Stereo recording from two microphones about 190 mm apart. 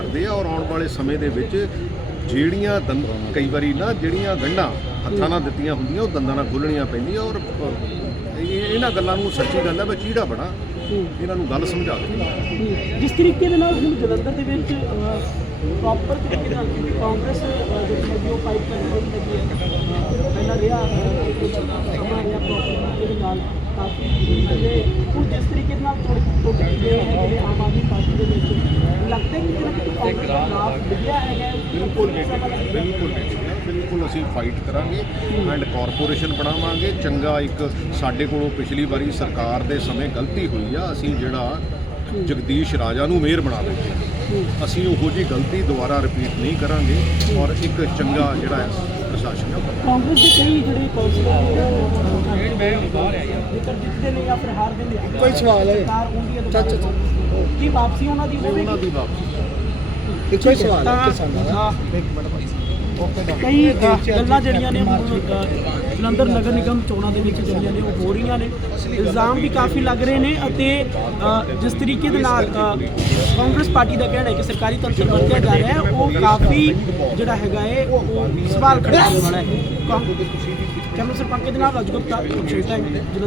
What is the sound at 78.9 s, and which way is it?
Speech, 65° left (ahead or behind).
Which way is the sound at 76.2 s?
Centre (ahead or behind).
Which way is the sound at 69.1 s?
Centre (ahead or behind).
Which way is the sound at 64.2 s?
Centre (ahead or behind).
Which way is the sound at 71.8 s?
5° right (ahead or behind).